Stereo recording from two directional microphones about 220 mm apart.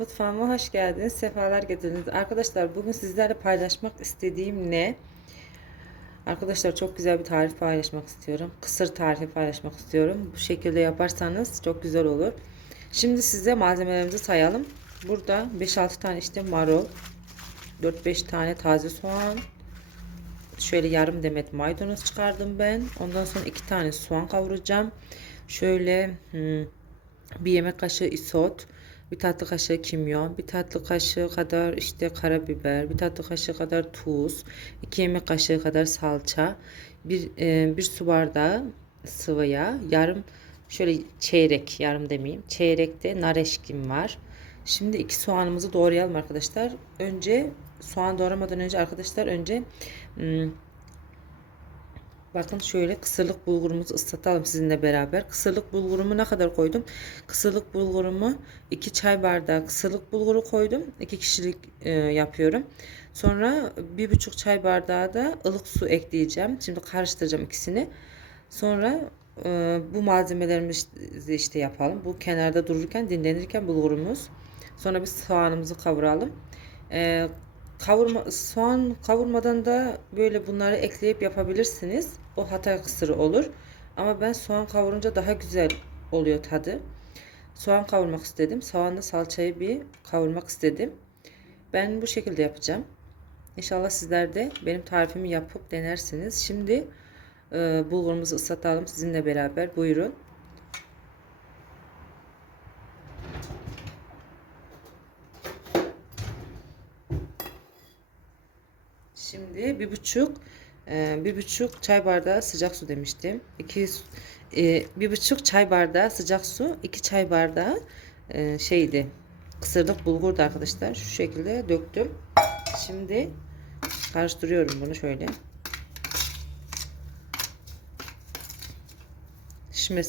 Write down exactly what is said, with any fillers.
Mutfağıma hoş geldiniz, sefalar getirdiniz. Arkadaşlar bugün sizlerle paylaşmak istediğim ne? Arkadaşlar çok güzel bir tarif paylaşmak istiyorum. Kısır tarifi paylaşmak istiyorum. Bu şekilde yaparsanız çok güzel olur. Şimdi size malzemelerimizi sayalım. Burada beş altı tane işte marul, dört beş tane taze soğan, şöyle yarım demet maydanoz çıkardım ben. Ondan sonra iki tane soğan kavuracağım. Şöyle hmm, bir yemek kaşığı isot, bir tatlı kaşığı kimyon, bir tatlı kaşığı kadar işte karabiber, bir tatlı kaşığı kadar tuz, iki yemek kaşığı kadar salça, bir e, bir su bardağı sıvı yağ, yarım şöyle çeyrek, yarım demeyeyim, çeyrekte nar eşkim var. Şimdi iki soğanımızı doğrayalım arkadaşlar. Önce soğan doğramadan önce arkadaşlar önce hmm, bakın şöyle kısırlık bulgurumuzu ıslatalım sizinle beraber. Kısırlık bulgurumu ne kadar koydum? Kısırlık bulgurumu iki çay bardağı kısırlık bulguru koydum. iki kişilik e, yapıyorum. Sonra bir buçuk çay bardağı da ılık su ekleyeceğim. Şimdi karıştıracağım ikisini. Sonra e, bu malzemelerimizi işte yapalım. Bu kenarda dururken, dinlenirken bulgurumuz. Sonra biz soğanımızı kavuralım. E, Kavurma, soğan kavurmadan da böyle bunları ekleyip yapabilirsiniz. O Hatay kısırı olur. Ama ben soğan kavurunca daha güzel oluyor tadı. Soğan kavurmak istedim. Soğanla salçayı bir kavurmak istedim. Ben bu şekilde yapacağım. İnşallah sizler de benim tarifimi yapıp denersiniz. Şimdi e, bulgurumuzu ıslatalım sizinle beraber. Buyurun. Şimdi bir buçuk bir buçuk çay bardağı sıcak su demiştim. İki bir buçuk çay bardağı sıcak su, iki çay bardağı şeydi kısırlık bulgurdu arkadaşlar. Şu şekilde döktüm. Şimdi karıştırıyorum bunu şöyle. Şişmesi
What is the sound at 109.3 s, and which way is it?
Speech, 45° right (ahead or behind).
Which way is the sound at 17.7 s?
45° right (ahead or behind).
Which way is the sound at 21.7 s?
40° right (ahead or behind).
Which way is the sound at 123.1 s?
45° right (ahead or behind).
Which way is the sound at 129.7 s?
45° right (ahead or behind).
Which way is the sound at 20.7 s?
45° right (ahead or behind).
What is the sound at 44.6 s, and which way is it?
Speech, 50° right (ahead or behind).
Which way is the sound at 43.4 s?
35° right (ahead or behind).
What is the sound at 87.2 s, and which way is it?
Speech, 45° right (ahead or behind).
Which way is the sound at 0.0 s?
35° right (ahead or behind).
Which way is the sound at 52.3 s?
40° right (ahead or behind).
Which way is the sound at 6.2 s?
35° right (ahead or behind).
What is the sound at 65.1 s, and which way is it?
A woman's voice, 50° right (ahead or behind).